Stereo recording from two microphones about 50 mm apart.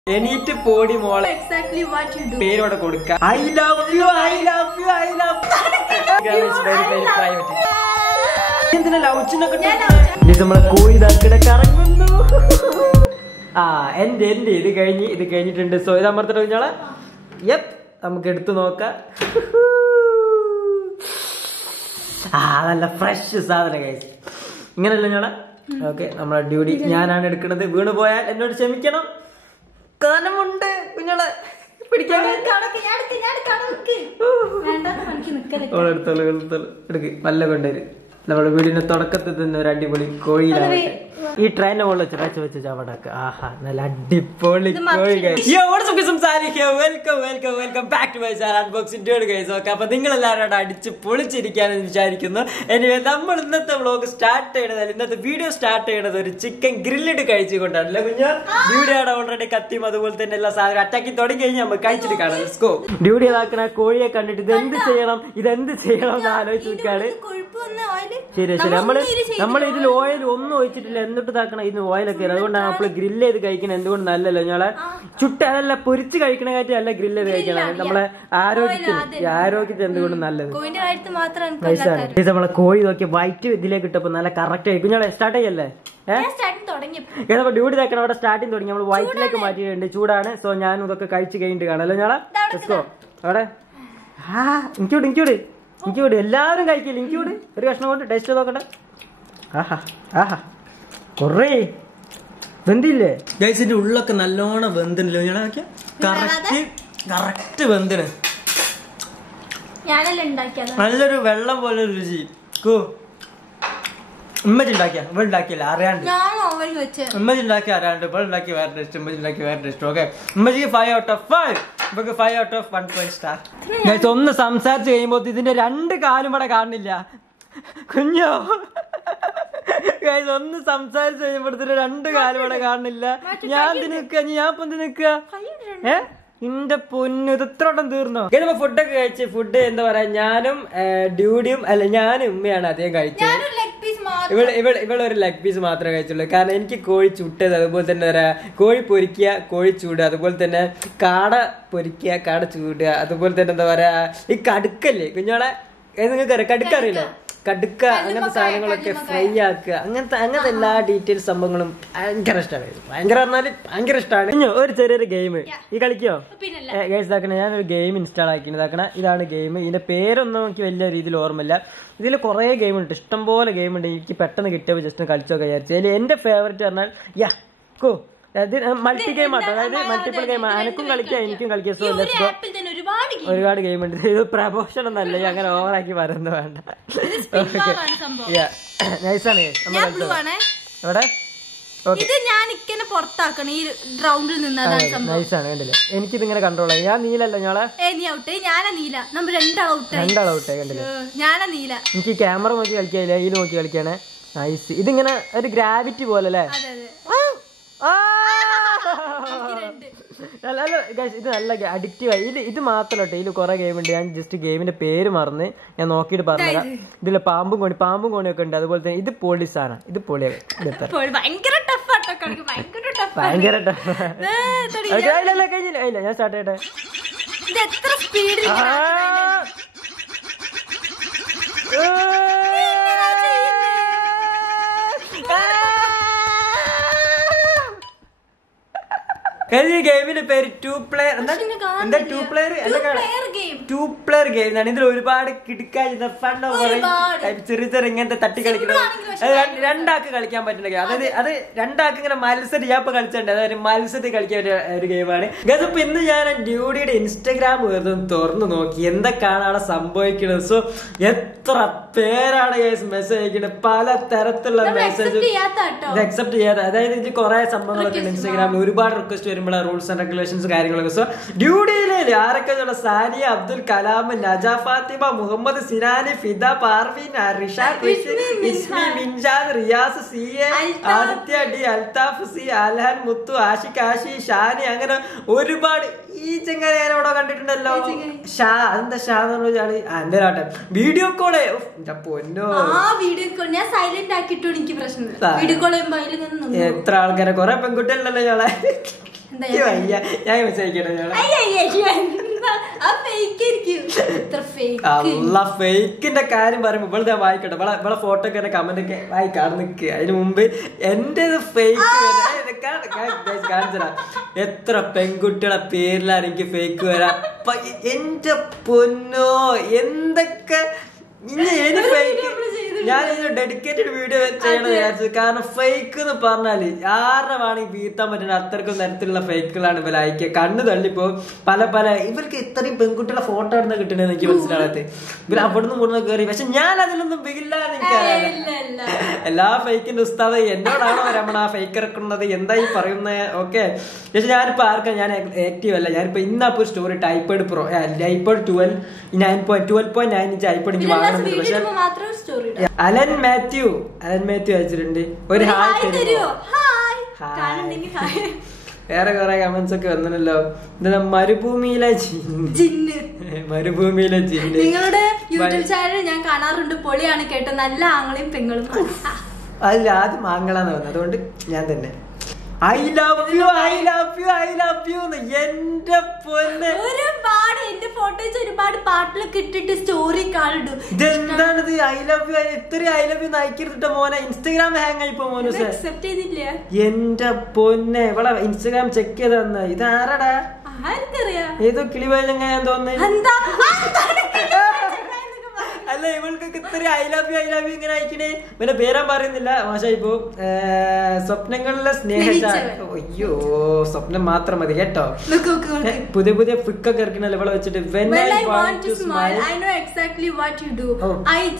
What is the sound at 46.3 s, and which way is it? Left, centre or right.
Speech, left.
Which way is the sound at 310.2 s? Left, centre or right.
Left.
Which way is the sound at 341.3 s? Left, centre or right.
Left.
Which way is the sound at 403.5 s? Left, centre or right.
Left.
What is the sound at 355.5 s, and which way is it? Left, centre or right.
A woman's voice, right.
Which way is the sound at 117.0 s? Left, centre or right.
Left.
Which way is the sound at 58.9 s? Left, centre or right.
Left.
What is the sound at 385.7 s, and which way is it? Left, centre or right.
A woman's voice, right.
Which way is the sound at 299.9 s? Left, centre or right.
Left.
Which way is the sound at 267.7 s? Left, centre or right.
Right.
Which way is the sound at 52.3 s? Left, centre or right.
Left.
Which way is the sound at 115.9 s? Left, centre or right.
Right.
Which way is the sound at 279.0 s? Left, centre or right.
Left.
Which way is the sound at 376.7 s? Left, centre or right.
Right.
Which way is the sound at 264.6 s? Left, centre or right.
Right.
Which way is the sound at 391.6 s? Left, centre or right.
Left.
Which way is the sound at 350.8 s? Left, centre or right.
Right.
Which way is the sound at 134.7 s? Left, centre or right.
Left.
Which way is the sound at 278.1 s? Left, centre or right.
Right.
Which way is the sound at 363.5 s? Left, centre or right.
Left.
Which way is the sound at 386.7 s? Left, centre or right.
Left.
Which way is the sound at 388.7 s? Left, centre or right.
Left.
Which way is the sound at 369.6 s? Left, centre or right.
Left.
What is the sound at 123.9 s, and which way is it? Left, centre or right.
Speech, right.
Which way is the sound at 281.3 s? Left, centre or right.
Left.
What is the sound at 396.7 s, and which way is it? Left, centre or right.
A man's voice, left.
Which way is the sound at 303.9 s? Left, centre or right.
Left.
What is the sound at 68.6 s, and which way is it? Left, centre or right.
Speech, right.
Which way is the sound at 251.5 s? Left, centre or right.
Centre.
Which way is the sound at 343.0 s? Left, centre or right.
Left.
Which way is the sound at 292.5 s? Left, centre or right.
Right.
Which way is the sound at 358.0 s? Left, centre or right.
Right.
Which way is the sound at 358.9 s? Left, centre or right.
Left.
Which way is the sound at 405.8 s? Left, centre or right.
Left.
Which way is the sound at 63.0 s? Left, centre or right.
Right.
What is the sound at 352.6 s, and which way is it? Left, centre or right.
Speech, left.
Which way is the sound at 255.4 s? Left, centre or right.
Left.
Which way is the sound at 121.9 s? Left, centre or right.
Left.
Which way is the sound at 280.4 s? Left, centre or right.
Centre.